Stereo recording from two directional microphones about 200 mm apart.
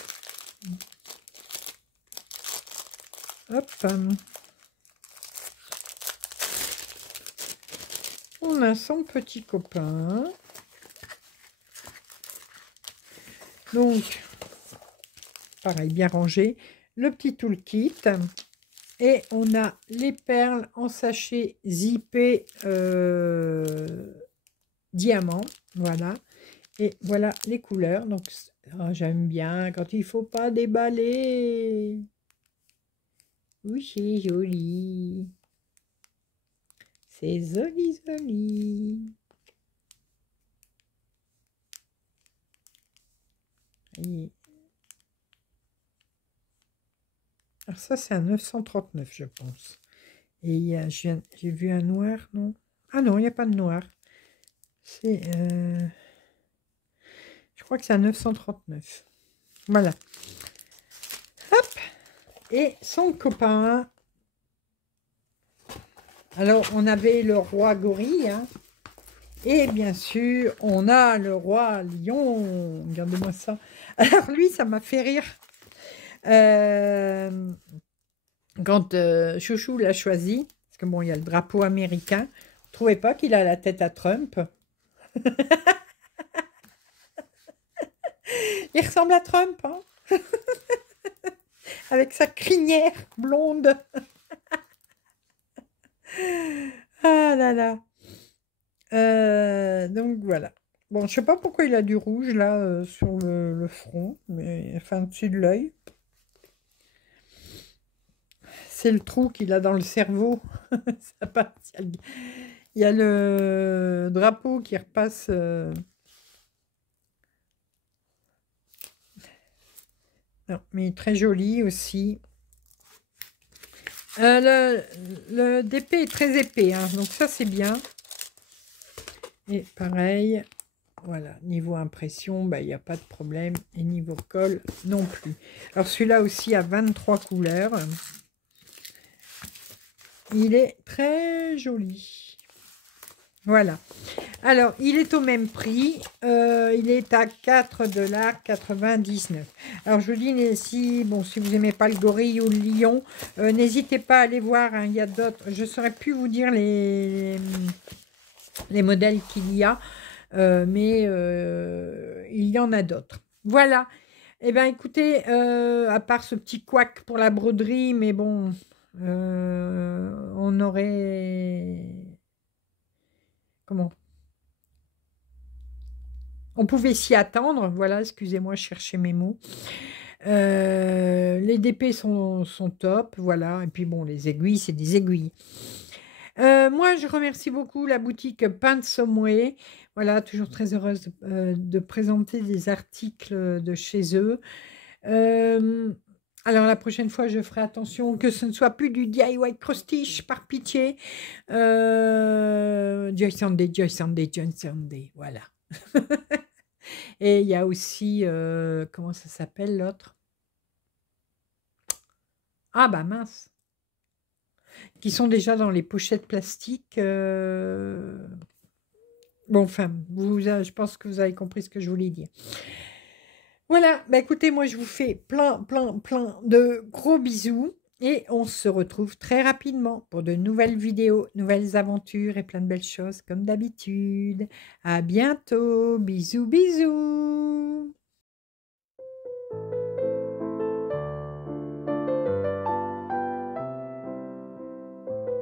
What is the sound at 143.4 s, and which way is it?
Speech, 60° left (ahead or behind).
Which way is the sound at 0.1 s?
25° left (ahead or behind).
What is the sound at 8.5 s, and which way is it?
Speech, 60° left (ahead or behind).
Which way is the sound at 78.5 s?
55° left (ahead or behind).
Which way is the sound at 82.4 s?
35° left (ahead or behind).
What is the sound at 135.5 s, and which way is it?
Speech, 50° left (ahead or behind).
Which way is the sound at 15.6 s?
55° left (ahead or behind).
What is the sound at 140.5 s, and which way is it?
Speech, 50° left (ahead or behind).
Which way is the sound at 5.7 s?
Centre (ahead or behind).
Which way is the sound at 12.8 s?
20° left (ahead or behind).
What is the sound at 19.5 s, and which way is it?
Speech, 40° left (ahead or behind).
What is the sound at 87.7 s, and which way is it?
Speech, 35° left (ahead or behind).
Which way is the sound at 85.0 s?
35° left (ahead or behind).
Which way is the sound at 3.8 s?
50° left (ahead or behind).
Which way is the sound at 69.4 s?
55° left (ahead or behind).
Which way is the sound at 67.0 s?
55° left (ahead or behind).